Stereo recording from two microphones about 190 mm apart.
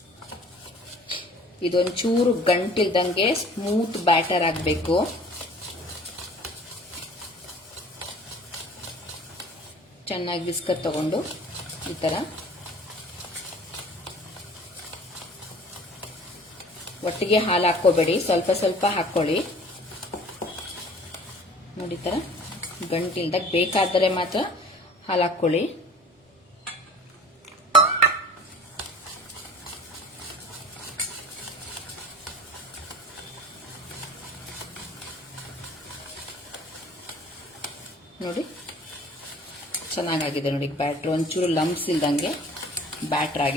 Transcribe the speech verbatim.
ಇದೊಂಚೂರು ಗಂಟಿಲ್ದಂಗೆ smooth batter ಆಗಬೇಕು. ಚೆನ್ನಾಗಿ biscuit ತಗೊಂಡು ಈ ತರ ಒಟ್ಟಿಗೆ ಹಾಲು ಹಾಕೋಬೇಡಿ, ಸ್ವಲ್ಪ ಸ್ವಲ್ಪ ಹಾಕೊಳ್ಳಿ. ನೋಡಿ ತರ ಗಂಟಿಲ್ದಾಗ ಬೇಕಾದರೆ ಮಾತ್ರ ಹಾಲು ಹಾಕೊಳ್ಳಿ. ನೋಡಿ ಚೆನ್ನಾಗಾಗಿದೆ ನೋಡಿ ಬ್ಯಾಟ್ರ್, ಒಂಚೂರು ಲಂಪ್ಸ್ ಇಲ್ದಂಗೆ ಬ್ಯಾಟ್ರ್ ಆಗಿದೆ.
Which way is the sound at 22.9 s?
30° left (ahead or behind).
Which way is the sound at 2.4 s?
25° left (ahead or behind).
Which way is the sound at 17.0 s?
30° left (ahead or behind).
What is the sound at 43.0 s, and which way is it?
A woman's voice, 30° left (ahead or behind).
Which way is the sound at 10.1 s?
30° left (ahead or behind).